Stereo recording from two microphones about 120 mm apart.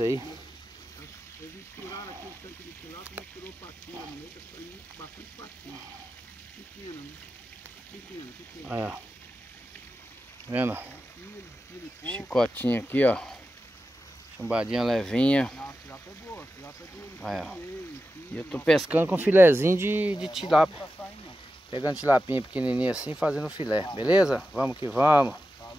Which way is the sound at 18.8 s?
15° right (ahead or behind).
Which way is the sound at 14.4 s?
5° right (ahead or behind).